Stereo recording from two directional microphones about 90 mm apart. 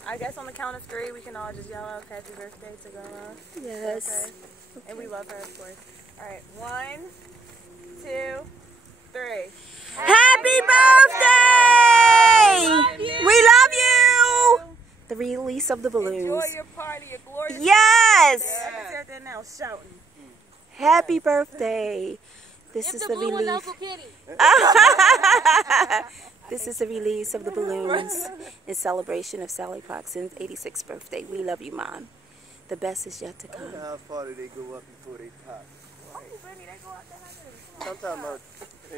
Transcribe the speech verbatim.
I guess on the count of three, we can all just yell out happy birthday to Grandma. Yes. Okay. Okay. And we love her, of course. All right, one, two, three. Happy, happy birthday! birthday! We love you! The release of the balloons. Enjoy your party, your glorious yes! Birthday. Yes! They're now shouting. Happy birthday! This if is the, the release. This is the release of the balloons in celebration of Sally Proxon's eighty-sixth birthday. We love you, Mom. The best is yet to come. I don't know how far do they go up before they pop? Right. Sometimes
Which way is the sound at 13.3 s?
Centre (ahead or behind).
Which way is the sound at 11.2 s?
15° right (ahead or behind).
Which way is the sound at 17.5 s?
5° left (ahead or behind).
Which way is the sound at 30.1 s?
10° right (ahead or behind).